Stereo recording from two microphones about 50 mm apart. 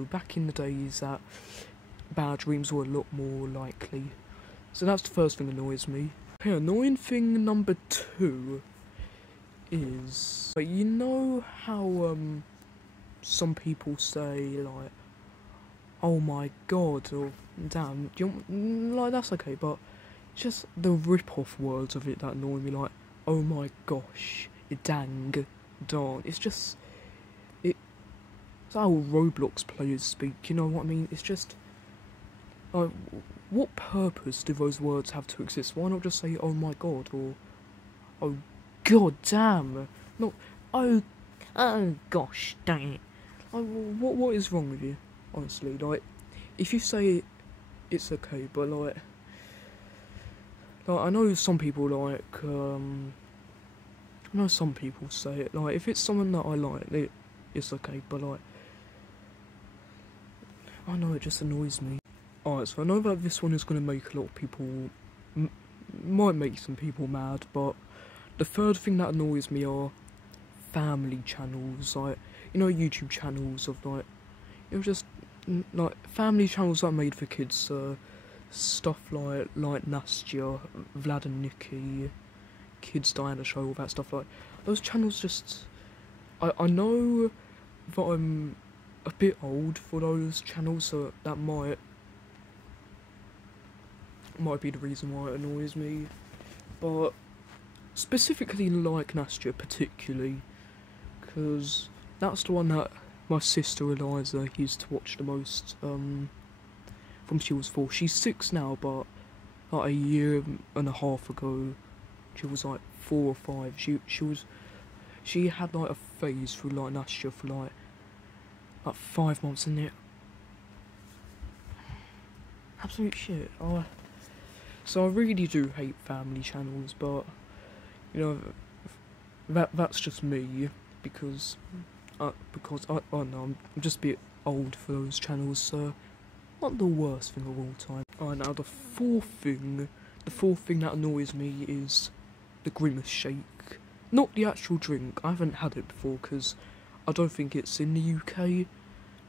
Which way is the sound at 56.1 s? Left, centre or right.
Left.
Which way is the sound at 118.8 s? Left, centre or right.
Left.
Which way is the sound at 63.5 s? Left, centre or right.
Left.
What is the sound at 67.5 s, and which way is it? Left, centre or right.
Speech, centre.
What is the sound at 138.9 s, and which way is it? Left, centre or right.
Speech, left.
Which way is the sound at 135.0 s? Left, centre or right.
Centre.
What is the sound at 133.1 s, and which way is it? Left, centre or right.
Speech, left.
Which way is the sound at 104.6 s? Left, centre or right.
Left.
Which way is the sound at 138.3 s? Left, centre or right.
Left.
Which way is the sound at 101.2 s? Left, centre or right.
Left.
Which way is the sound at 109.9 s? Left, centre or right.
Centre.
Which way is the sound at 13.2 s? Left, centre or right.
Left.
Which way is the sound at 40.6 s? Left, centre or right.
Left.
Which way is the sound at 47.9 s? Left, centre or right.
Left.